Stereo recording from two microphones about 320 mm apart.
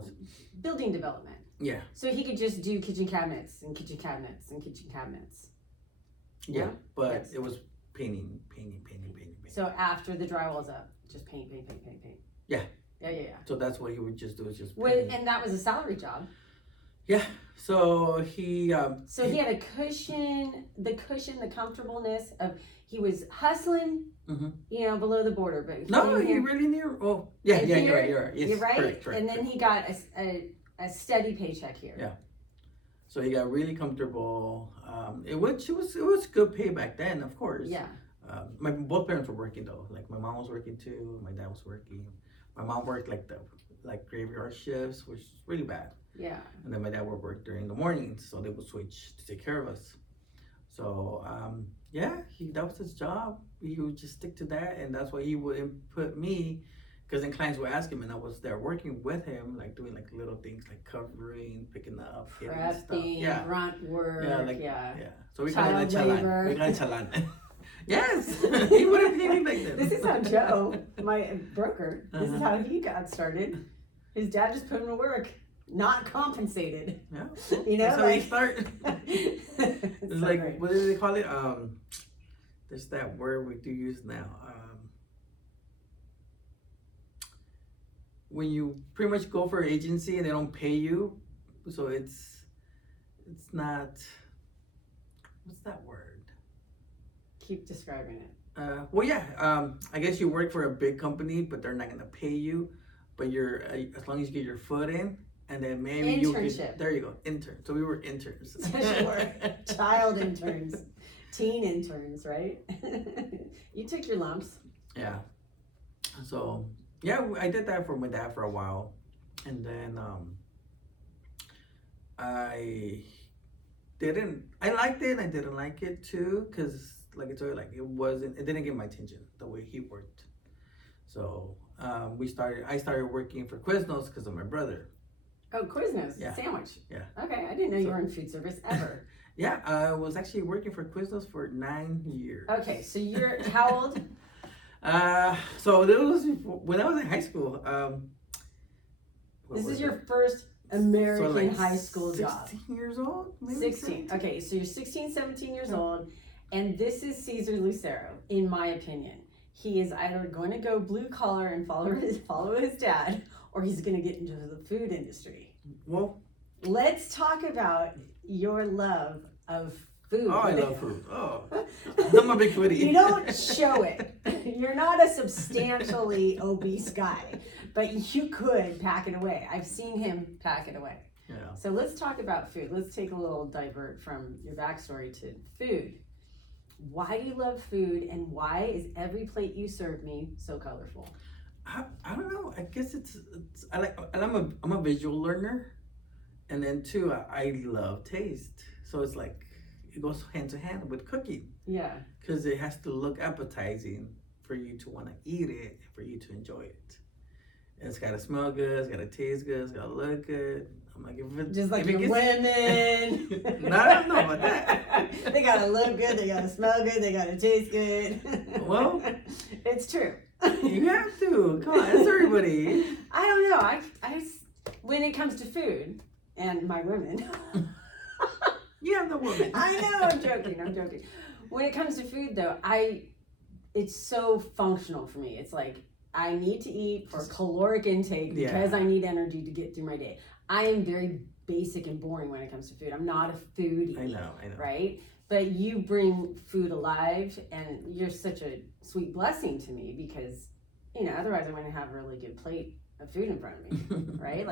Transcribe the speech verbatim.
building development. Yeah. So he could just do kitchen cabinets and kitchen cabinets and kitchen cabinets. Yeah, yeah? but yes. it was painting, painting, painting, painting, painting. So after the drywall's up, just paint, paint, paint, paint, paint. Yeah. Yeah, yeah, yeah. So that's what he would just do, is just With, And that was a salary job. Yeah. So he... Um, so he, he had a cushion, the cushion, the comfortableness of... He was hustling, mm-hmm. you know, below the border. But No, he here, really near... Oh, yeah, yeah, here, you're right, you're right. Yes, you're right? Correct, correct, and then correct. he got a, a, a steady paycheck here. Yeah. So he got really comfortable. Um, it was it was it was good pay back then, of course. Yeah. Uh, my both parents were working though. Like my mom was working too. My dad was working. My mom worked like the like graveyard shifts, which is really bad. Yeah. And then my dad would work during the mornings, so they would switch to take care of us. So um, yeah, he that was his job. He would just stick to that, and that's why he would put me. Because then clients would ask him, and I was there working with him, like doing like little things like covering, picking up, hitting stuff. Yeah, grunt work. Yeah, like, yeah. yeah. So we got a chalan. We got a chalan. Yes, he would have paid me back then. This is how Joe, my broker, this uh-huh. is how he got started. His dad just put him to work, not compensated. Yeah, you know, that's how like, he started. It's so like great. What do they call it? Um, there's that word we do use now. Um, when you pretty much go for an agency and they don't pay you, so it's it's not, what's that word? Keep describing it. Uh, well, yeah, um, I guess you work for a big company, but they're not gonna pay you, but you're, uh, as long as you get your foot in, and then maybe you can, there you go, intern. So we were interns. Sure. Child interns, teen interns, right? You took your lumps. Yeah. So, yeah, I did that for my dad for a while, and then um, I didn't. I liked it. I didn't like it too, cause like I told you, like it wasn't. It didn't get my attention the way he worked. So um, we started. I started working for Quiznos because of my brother. Oh, Quiznos, yeah. Sandwich. Yeah. Okay, I didn't know so, you were in food service ever. Yeah, I was actually working for Quiznos for nine years. Okay, so you're how old? Uh, so this was when I was in high school. Um, this is your it? first American so like high school job. sixteen years old? Maybe sixteen. seventeen. Okay, so you're sixteen, seventeen years yeah. old, and this is Cesar Lucero, in my opinion. He is either going to go blue collar and follow his follow his dad, or he's going to get into the food industry. Well, let's talk about your love of food. Oh, I love food. Oh, I'm a big foodie. You don't show it. You're not a substantially obese guy, but you could pack it away. I've seen him pack it away. Yeah. So let's talk about food. Let's take a little divert from your backstory to food. Why do you love food, and why is every plate you serve me so colorful? I, I don't know. I guess it's, it's I like I'm a I'm a visual learner, and then too I, I love taste. So it's like it goes hand to hand with cooking. Yeah. Because it has to look appetizing for you to want to eat it, for you to enjoy it. And it's got to smell good. It's got to taste good. It's got to look good. I'm like, if it, just like your women. No, I don't know about that. They got to look good. They got to smell good. They got to taste good. Well, it's true. You have to. Come on, it's everybody. I don't know. I, I, when it comes to food and my women. You have the woman. I know. I'm joking. I'm joking. When it comes to food, though, I, it's so functional for me. It's like I need to eat for caloric intake because yeah. I need energy to get through my day. I am very basic and boring when it comes to food. I'm not a foodie. I know. I know. Right? But you bring food alive, and you're such a sweet blessing to me because, you know, otherwise I wouldn't have a really good plate of food in front of me, right? Like,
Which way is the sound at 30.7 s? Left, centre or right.
Centre.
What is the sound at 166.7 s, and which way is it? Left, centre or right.
A woman's voice, centre.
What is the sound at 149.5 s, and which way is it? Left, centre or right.
A woman's voice, centre.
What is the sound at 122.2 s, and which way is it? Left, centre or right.
Speech, centre.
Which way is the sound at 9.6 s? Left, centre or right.
Centre.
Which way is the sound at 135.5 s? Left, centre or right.
Centre.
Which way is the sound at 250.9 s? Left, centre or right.
Centre.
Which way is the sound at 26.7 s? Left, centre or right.
Centre.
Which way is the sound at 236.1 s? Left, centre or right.
Centre.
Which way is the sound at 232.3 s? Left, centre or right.
Centre.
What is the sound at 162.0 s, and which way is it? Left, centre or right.
A woman's voice, centre.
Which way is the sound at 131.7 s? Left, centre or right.
Centre.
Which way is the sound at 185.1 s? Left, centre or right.
Centre.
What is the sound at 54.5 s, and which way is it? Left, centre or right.
Speech, centre.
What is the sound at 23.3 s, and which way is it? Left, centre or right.
A woman's voice, centre.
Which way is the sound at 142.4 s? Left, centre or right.
Centre.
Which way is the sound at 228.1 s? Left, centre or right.
Centre.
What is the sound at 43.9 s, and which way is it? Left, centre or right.
Speech, centre.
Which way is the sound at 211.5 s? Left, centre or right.
Centre.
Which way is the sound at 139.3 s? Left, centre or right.
Centre.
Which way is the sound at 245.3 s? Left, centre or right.
Centre.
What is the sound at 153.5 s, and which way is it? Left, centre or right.
A woman's voice, centre.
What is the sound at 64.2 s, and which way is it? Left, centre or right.
Speech, centre.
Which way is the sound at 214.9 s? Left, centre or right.
Centre.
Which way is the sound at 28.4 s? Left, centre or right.
Centre.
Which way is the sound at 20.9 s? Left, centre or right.
Centre.